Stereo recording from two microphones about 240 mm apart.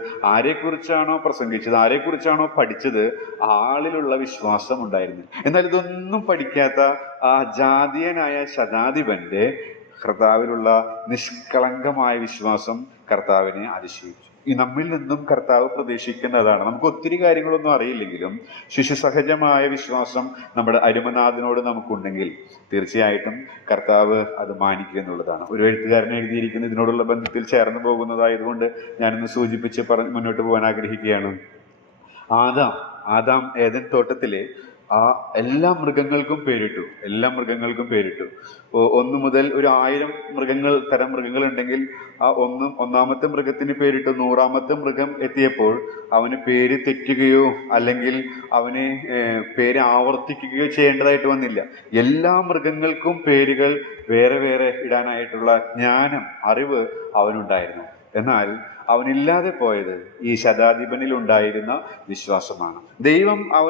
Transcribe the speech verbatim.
ആരെക്കുറിച്ചാണോ പ്രസംഗിച്ചത്, ആരെക്കുറിച്ചാണോ പഠിച്ചത്, ആളിലുള്ള വിശ്വാസം ഉണ്ടായിരുന്നു. എന്നാൽ ഇതൊന്നും പഠിക്കാത്ത ആ ജാതീയനായ ശതാധിപന്റെ കർത്താവിലുള്ള നിഷ്കളങ്കമായ വിശ്വാസം കർത്താവിനെ അതിശയിച്ചു. ഈ നമ്മിൽ നിന്നും കർത്താവ് പ്രതീക്ഷിക്കുന്നതാണ്. നമുക്ക് ഒത്തിരി കാര്യങ്ങളൊന്നും അറിയില്ലെങ്കിലും ശിശുസഹജമായ വിശ്വാസം നമ്മുടെ അരുമനാഥനോട് നമുക്കുണ്ടെങ്കിൽ തീർച്ചയായിട്ടും കർത്താവ് അത് മാനിക്കുക എന്നുള്ളതാണ്. ഒരു എഴുത്തുകാരൻ എഴുതിയിരിക്കുന്ന ഇതിനോടുള്ള ബന്ധത്തിൽ ചേർന്ന് പോകുന്നതായതുകൊണ്ട് ഞാനൊന്ന് സൂചിപ്പിച്ച് പറഞ്ഞ് മുന്നോട്ട് പോകാൻ ആഗ്രഹിക്കുകയാണ്. ആദാം ആദാം ഏദൻ തോട്ടത്തിലെ ആ എല്ലാ മൃഗങ്ങൾക്കും പേരിട്ടു എല്ലാ മൃഗങ്ങൾക്കും പേരിട്ടു ഒന്ന് മുതൽ ഒരു ആയിരം മൃഗങ്ങൾ തരം മൃഗങ്ങൾ ഉണ്ടെങ്കിൽ ആ ഒന്നും ഒന്നാമത്തെ മൃഗത്തിന് പേരിട്ടു. നൂറാമത്തെ മൃഗം എത്തിയപ്പോൾ അവന് പേര് തെറ്റുകയോ അല്ലെങ്കിൽ അവന് പേര് ആവർത്തിക്കുകയോ ചെയ്യേണ്ടതായിട്ട് വന്നില്ല. എല്ലാ മൃഗങ്ങൾക്കും പേരുകൾ വേറെ വേറെ ഇടാനായിട്ടുള്ള ജ്ഞാനം, അറിവ് അവനുണ്ടായിരുന്നു. എന്നാൽ അവനില്ലാതെ പോയത് ഈ ശതാധിപനിൽ ഉണ്ടായിരുന്ന വിശ്വാസമാണ്. ദൈവം അവൻ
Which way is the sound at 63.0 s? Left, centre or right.
Left.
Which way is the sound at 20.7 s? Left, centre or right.
Left.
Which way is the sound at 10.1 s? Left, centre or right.
Left.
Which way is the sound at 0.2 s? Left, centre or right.
Left.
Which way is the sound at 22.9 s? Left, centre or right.
Left.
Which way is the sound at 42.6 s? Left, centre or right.
Left.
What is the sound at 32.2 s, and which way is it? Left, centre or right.
A man's voice, left.